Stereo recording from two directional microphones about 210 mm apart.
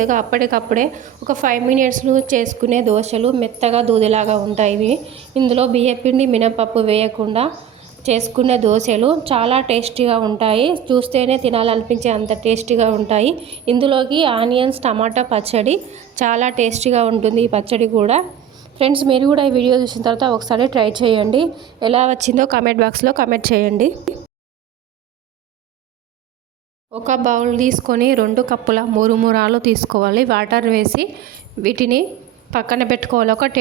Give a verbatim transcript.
అప్పటికప్పుడే ఒక ఫైవ్ మినిట్స్లో చేసుకునే దోశలు మెత్తగా దూదిలాగా ఉంటాయి. ఇందులో బియ్యపిండి మినపప్పు వేయకుండా చేసుకునే దోశలు చాలా టేస్టీగా ఉంటాయి. చూస్తేనే తినాలనిపించే అంత టేస్టీగా ఉంటాయి. ఇందులోకి ఆనియన్స్ టమాటా పచ్చడి చాలా టేస్టీగా ఉంటుంది. ఈ పచ్చడి కూడా ఫ్రెండ్స్ మీరు కూడా ఈ వీడియో చూసిన తర్వాత ఒకసారి ట్రై చేయండి. ఎలా వచ్చిందో కామెంట్ బాక్స్లో కామెంట్ చేయండి. ఒక బౌల్ తీసుకొని రెండు కప్పుల మురుమురాలు తీసుకోవాలి. వాటర్ వేసి వీటిని పక్కన పెట్టుకోవాలి. ఒక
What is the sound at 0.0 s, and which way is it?
A woman's voice, 35° right (ahead or behind).